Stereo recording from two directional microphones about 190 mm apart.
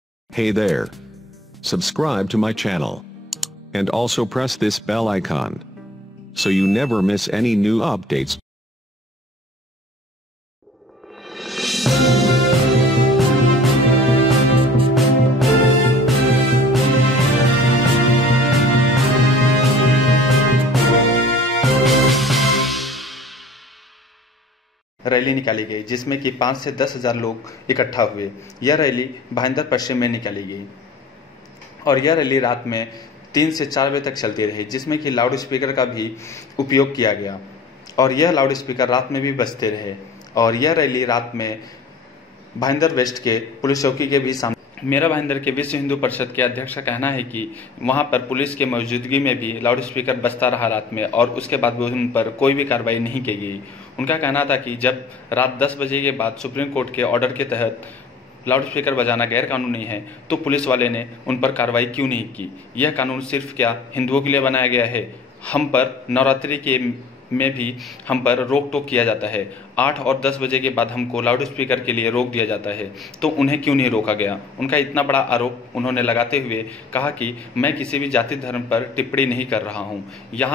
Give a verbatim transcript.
Hey there. Subscribe to my channel. And also press this bell icon, so you never miss any new updates. Rally निकाली गई जिसमें कि पाँच से दस हजार लोग इकट्ठा हुए। यह रैली भाईंदर पश्चिम में निकाली गई और यह रैली रात में तीन से चार बजे तक चलती रही, जिसमें कि लाउड स्पीकर का भी उपयोग किया गया और यह लाउड स्पीकर रात में भी बजते रहे। और यह रैली रात में भाईंदर वेस्ट के पुलिस चौकी के भी सामने। मेरा भाईंदर के विश्व हिंदू परिषद के अध्यक्ष का कहना है कि वहां पर पुलिस के मौजूदगी में भी लाउड स्पीकर बजता रहा रात में और उसके बाद भी उन पर कोई भी कार्रवाई नहीं की गई। उनका कहना था कि जब रात दस बजे के बाद सुप्रीम कोर्ट के ऑर्डर के तहत लाउड स्पीकर बजाना गैर कानूनी है तो पुलिस वाले ने उन पर कार्रवाई क्यों नहीं की। यह कानून सिर्फ क्या हिंदुओं के लिए बनाया गया है? हम पर नवरात्रि के में भी हम पर रोक टोक किया जाता है। आठ और दस बजे के बाद हमको लाउड स्पीकर के लिए रोक दिया जाता है, तो उन्हें क्यों नहीं रोका गया? उनका इतना बड़ा आरोप उन्होंने लगाते हुए कहा कि मैं किसी भी जाति धर्म पर टिप्पणी नहीं कर रहा हूँ। यहाँ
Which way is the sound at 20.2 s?
Centre (ahead or behind).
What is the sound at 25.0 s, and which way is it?
A man's voice, 20° left (ahead or behind).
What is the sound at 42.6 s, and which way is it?
A man's voice, 20° left (ahead or behind).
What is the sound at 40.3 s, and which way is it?
A man's voice, 20° left (ahead or behind).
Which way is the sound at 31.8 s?
20° left (ahead or behind).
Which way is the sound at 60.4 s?
5° left (ahead or behind).